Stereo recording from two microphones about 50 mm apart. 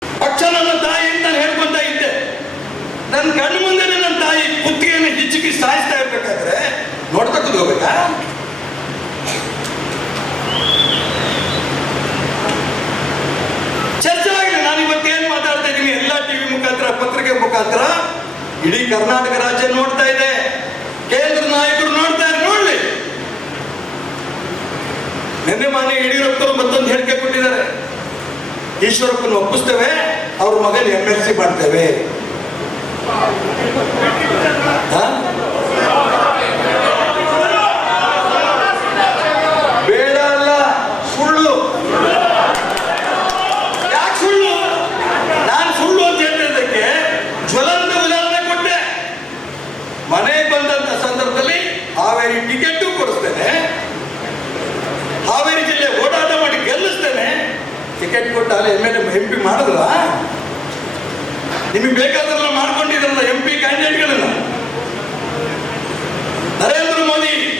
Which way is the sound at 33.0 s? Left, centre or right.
Centre.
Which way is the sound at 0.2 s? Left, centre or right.
Centre.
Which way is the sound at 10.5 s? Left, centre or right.
Centre.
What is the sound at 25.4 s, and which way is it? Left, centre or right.
A man's voice, centre.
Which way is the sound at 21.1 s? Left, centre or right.
Centre.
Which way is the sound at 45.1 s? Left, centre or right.
Centre.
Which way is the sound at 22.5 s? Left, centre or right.
Centre.